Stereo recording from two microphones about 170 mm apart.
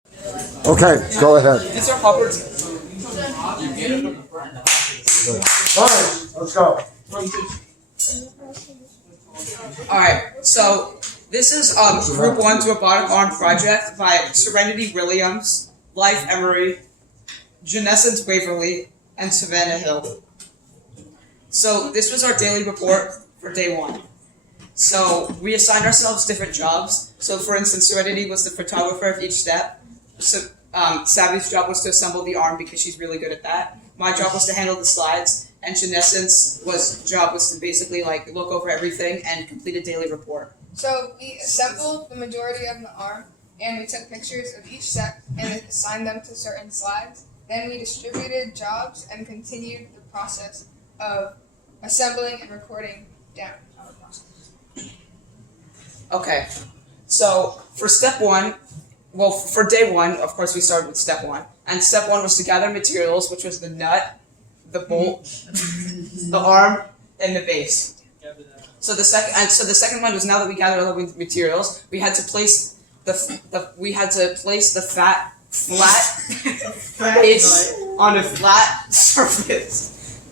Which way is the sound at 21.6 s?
60° right (ahead or behind).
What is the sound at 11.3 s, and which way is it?
Speech, 60° right (ahead or behind).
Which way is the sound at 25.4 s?
60° right (ahead or behind).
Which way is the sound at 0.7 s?
20° right (ahead or behind).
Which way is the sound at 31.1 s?
60° right (ahead or behind).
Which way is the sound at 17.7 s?
60° right (ahead or behind).